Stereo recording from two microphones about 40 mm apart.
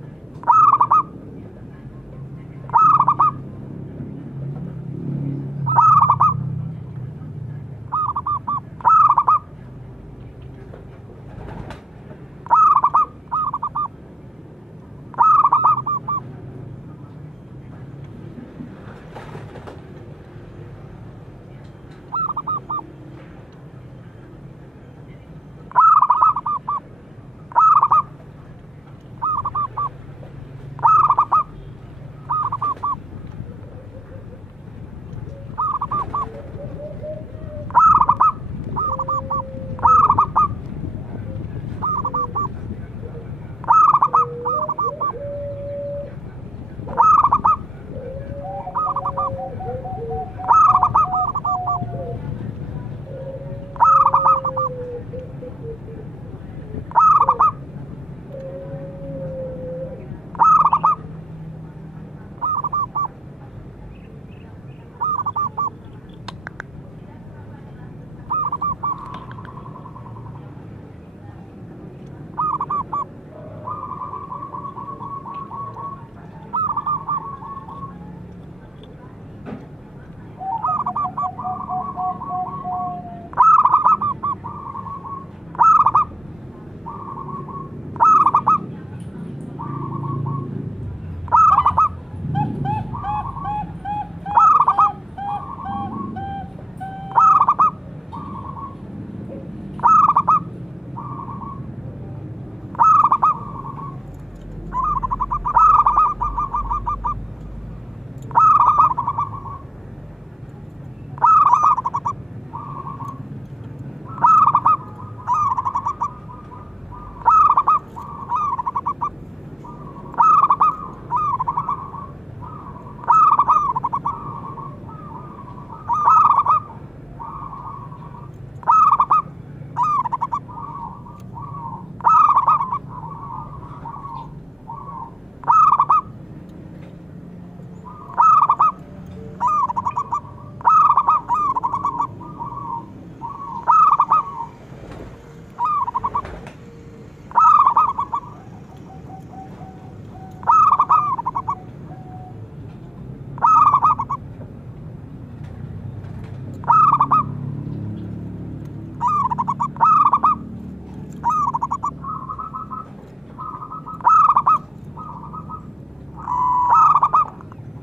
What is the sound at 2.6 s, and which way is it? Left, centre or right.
Fowl, centre.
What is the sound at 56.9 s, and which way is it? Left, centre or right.
Fowl, centre.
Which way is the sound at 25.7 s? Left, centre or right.
Centre.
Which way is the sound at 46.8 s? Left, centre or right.
Centre.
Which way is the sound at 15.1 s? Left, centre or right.
Centre.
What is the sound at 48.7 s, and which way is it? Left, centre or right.
Bird, right.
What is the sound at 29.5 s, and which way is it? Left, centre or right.
Goose, right.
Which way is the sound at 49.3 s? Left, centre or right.
Centre.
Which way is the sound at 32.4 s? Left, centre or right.
Centre.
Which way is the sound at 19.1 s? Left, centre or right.
Centre.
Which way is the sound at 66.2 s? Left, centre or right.
Centre.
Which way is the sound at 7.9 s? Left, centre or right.
Right.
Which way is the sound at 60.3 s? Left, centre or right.
Centre.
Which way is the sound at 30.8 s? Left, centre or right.
Centre.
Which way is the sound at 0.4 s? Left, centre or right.
Centre.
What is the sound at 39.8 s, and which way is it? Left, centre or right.
Fowl, centre.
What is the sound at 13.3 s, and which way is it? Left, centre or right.
Owl, right.